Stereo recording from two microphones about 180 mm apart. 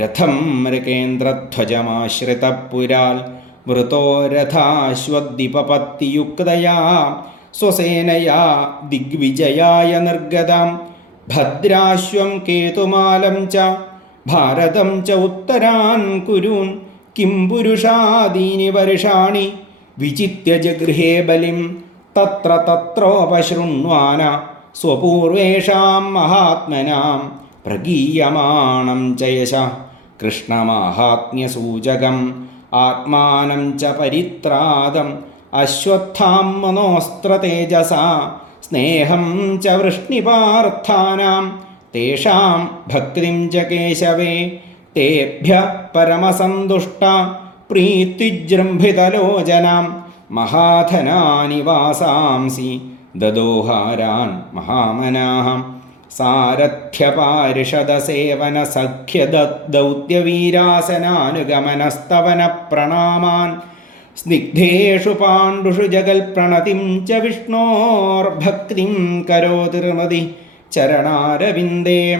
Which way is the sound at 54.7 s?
45° left (ahead or behind).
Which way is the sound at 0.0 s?
45° left (ahead or behind).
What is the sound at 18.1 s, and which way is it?
Speech, 50° left (ahead or behind).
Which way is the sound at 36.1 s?
45° left (ahead or behind).